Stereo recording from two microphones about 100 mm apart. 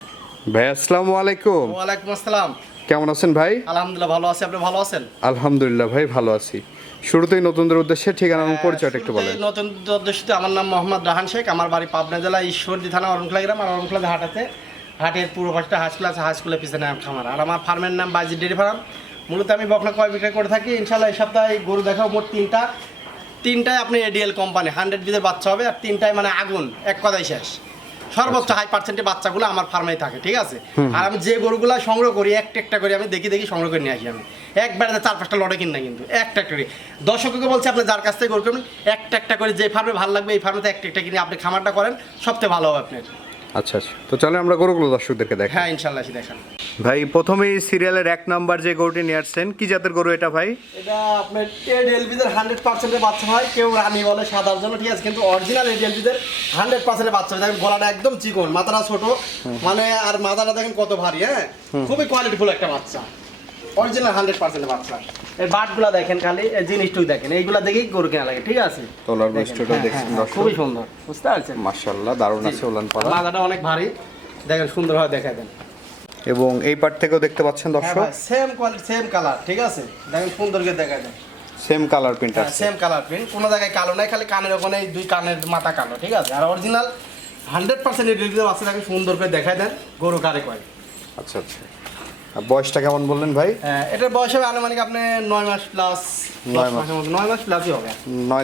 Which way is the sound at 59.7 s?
25° left (ahead or behind).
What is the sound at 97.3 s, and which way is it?
Speech, 15° right (ahead or behind).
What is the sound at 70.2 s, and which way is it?
A man's voice, 5° left (ahead or behind).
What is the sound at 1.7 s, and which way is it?
Speech, 5° right (ahead or behind).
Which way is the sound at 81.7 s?
30° left (ahead or behind).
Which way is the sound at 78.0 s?
25° right (ahead or behind).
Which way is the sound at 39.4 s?
5° right (ahead or behind).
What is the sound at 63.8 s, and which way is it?
A man's voice, 30° left (ahead or behind).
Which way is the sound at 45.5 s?
Centre (ahead or behind).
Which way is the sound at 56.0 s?
20° left (ahead or behind).